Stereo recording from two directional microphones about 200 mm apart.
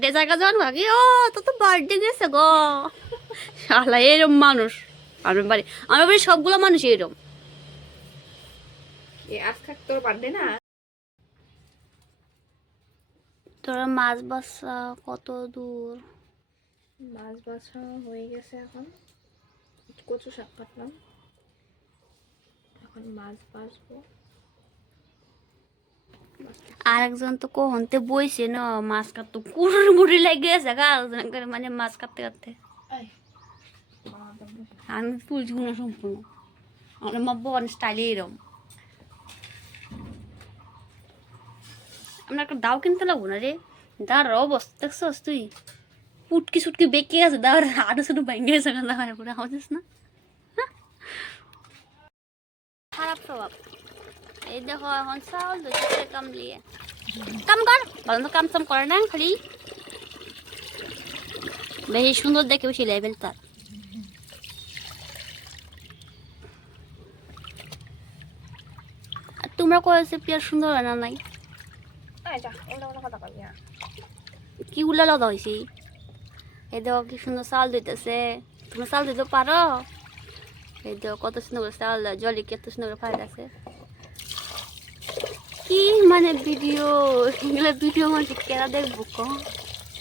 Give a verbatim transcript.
জায়গা যান ভাগি ও তো তো বার্থডে গেছে গো শালা এরম মানুষ আমার বাড়ি আমার বাড়ি সবগুলো মানুষ এরম আজকে তোর বার্থডে না তোরা মাছ বাসা কত দূর মাছ বাসা হয়ে গেছে এখন কচু শাক কাটলাম এখন মাছ বাসবো আরেকজন তো কখনতে বইছে না মাছ কাটতো কুড়ুর মুড়ি লেগে গেছে গা মানে মাছ কাটতে কাটতে আমি তুলছি না সম্পূর্ণ আমার মা বোন স্টাইলে এরম আমরা একটা দাও কিনতে লাগবো না রে দাঁড়ার অবস্থা দেখছস তুই পুটকি সুটকি বেঁকে গেছে দাঁড়ার আরো শুধু ভেঙে গেছে দাঁড়ার পুরো আমাদের না খারাপ স্বভাব এই দেখো এখন চাউল দুটো কাম লিয়ে কাম কর ভালো তো কাম সাম করে না খালি বেশি সুন্দর দেখে বেশি লেভেল তার আর তোমরা কয়েছে পিয়ার সুন্দর হয় না নাই কি উল্লা লদা হয়েছি এই দেখো কি সুন্দর চাল দিতেছে তুমি চাল দিতে পারো এই দেখো কত সুন্দর করে চাল জলি কত সুন্দর করে ফাইল আছে কি মানে ভিডিও এগুলো ভিডিও মানুষ কেরা দেখবো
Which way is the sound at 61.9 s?
20° right (ahead or behind).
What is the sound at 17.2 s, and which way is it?
Speech, 55° left (ahead or behind).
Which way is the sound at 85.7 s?
10° right (ahead or behind).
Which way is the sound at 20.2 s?
60° left (ahead or behind).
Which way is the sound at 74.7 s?
10° right (ahead or behind).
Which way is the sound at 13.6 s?
Centre (ahead or behind).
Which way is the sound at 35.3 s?
20° left (ahead or behind).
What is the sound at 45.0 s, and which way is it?
A woman's voice, 15° right (ahead or behind).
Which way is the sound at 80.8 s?
10° right (ahead or behind).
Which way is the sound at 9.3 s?
45° left (ahead or behind).